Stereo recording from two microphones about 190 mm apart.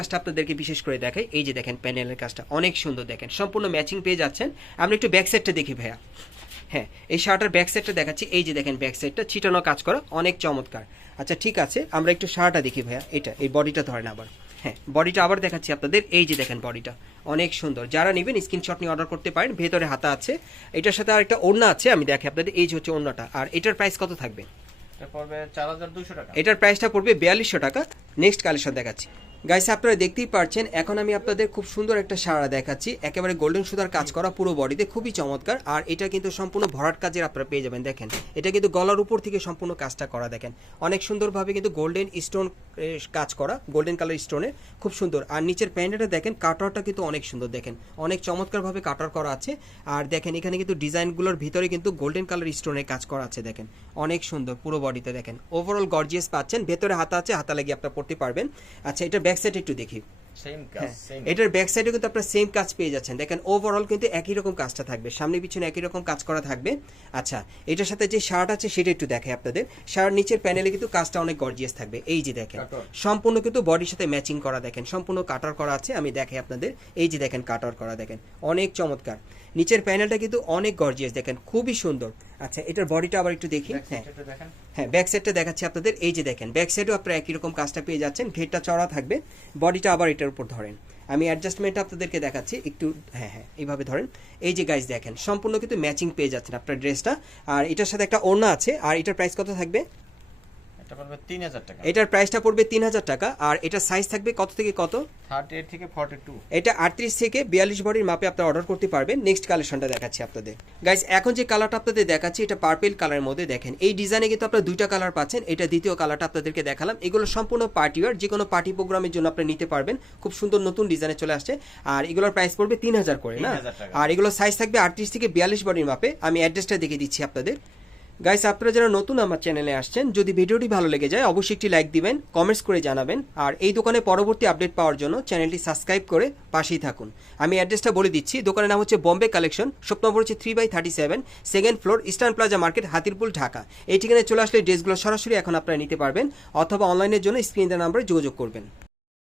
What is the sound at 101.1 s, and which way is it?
Speech, centre (ahead or behind).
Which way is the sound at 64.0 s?
5° left (ahead or behind).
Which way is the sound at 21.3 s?
20° left (ahead or behind).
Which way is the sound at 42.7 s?
Centre (ahead or behind).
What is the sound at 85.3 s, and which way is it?
Speech, centre (ahead or behind).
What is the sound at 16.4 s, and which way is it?
Speech, centre (ahead or behind).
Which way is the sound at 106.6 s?
Centre (ahead or behind).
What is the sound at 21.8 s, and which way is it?
Speech, 5° right (ahead or behind).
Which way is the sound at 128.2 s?
5° left (ahead or behind).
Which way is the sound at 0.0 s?
5° right (ahead or behind).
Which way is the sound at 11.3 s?
20° right (ahead or behind).